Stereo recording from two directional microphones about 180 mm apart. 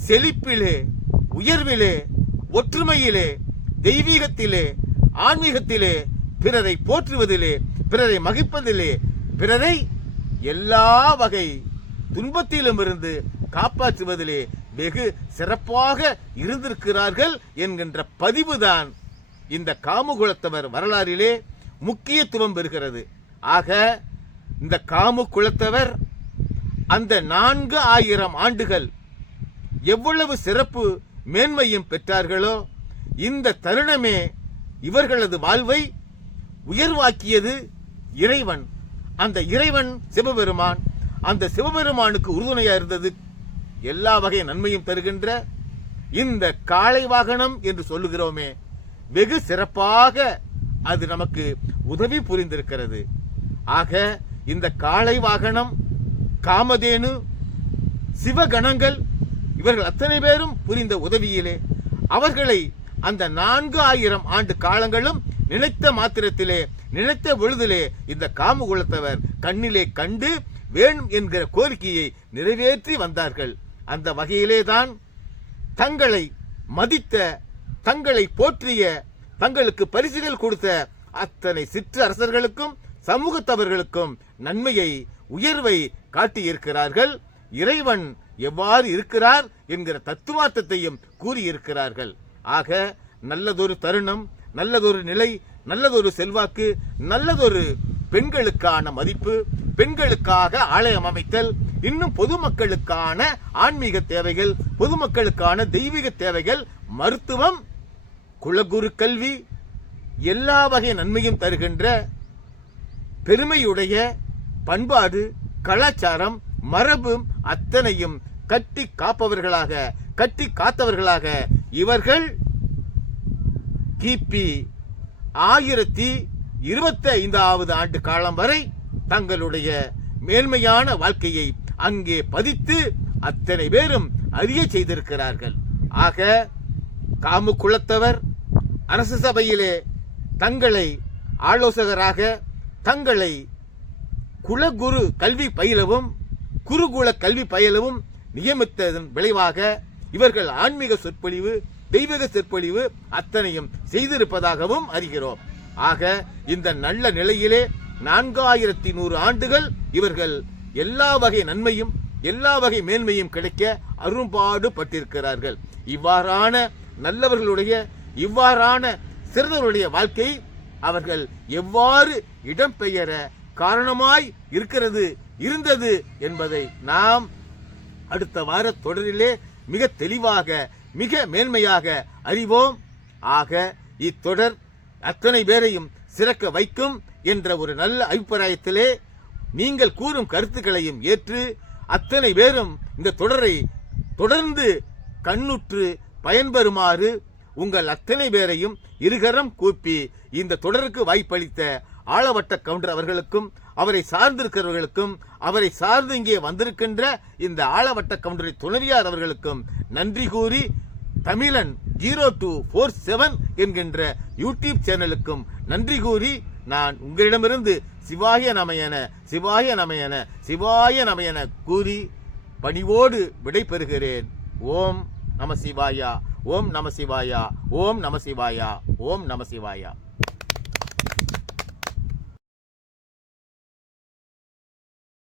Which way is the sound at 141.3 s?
15° left (ahead or behind).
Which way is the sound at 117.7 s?
15° left (ahead or behind).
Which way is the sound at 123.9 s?
15° left (ahead or behind).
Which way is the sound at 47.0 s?
15° left (ahead or behind).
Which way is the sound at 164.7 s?
15° left (ahead or behind).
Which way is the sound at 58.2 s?
15° left (ahead or behind).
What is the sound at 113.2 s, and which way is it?
A man's voice, 15° left (ahead or behind).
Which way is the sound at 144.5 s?
15° left (ahead or behind).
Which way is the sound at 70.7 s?
15° left (ahead or behind).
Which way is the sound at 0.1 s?
15° left (ahead or behind).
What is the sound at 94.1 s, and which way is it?
A man's voice, 15° left (ahead or behind).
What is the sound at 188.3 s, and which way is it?
A man's voice, 15° left (ahead or behind).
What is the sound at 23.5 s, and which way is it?
A man's voice, 15° left (ahead or behind).